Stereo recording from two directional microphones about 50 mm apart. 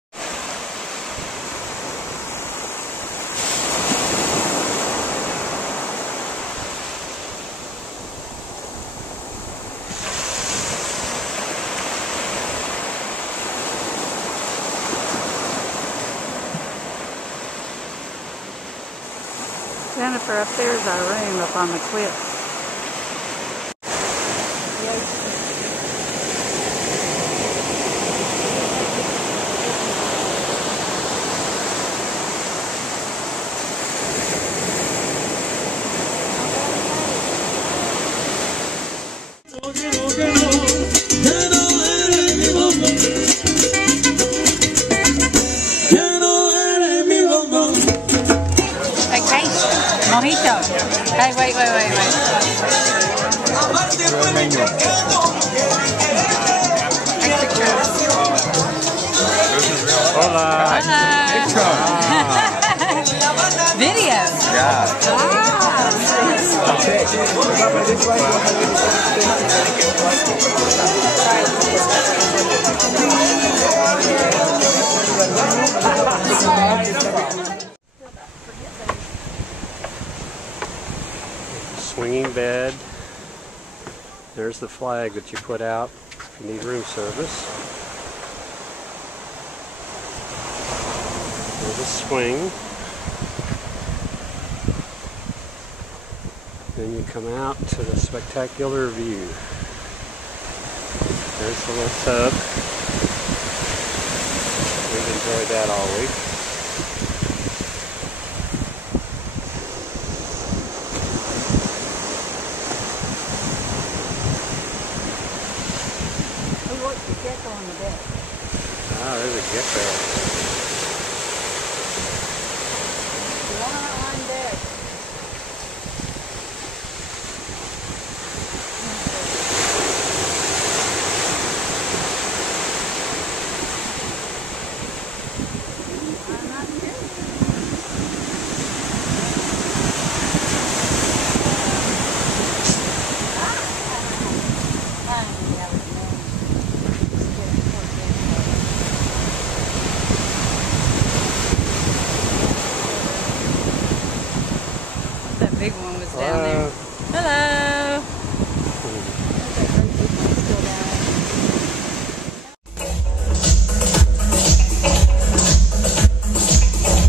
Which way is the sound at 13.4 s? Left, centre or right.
Left.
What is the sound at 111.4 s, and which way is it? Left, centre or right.
Waves, right.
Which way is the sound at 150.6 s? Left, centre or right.
Left.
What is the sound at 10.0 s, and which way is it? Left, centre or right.
Waves, centre.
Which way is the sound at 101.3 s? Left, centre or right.
Centre.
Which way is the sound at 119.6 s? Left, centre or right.
Centre.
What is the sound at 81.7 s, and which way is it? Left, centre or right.
Boiling, centre.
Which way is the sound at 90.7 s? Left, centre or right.
Centre.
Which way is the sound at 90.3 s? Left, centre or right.
Right.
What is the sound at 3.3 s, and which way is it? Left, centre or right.
Waves, left.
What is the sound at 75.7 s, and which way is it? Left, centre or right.
Music, right.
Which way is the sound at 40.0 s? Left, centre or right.
Centre.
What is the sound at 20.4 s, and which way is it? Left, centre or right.
Speech, left.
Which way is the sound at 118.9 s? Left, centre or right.
Right.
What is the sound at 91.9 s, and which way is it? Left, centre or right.
Speech, centre.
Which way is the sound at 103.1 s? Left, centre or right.
Centre.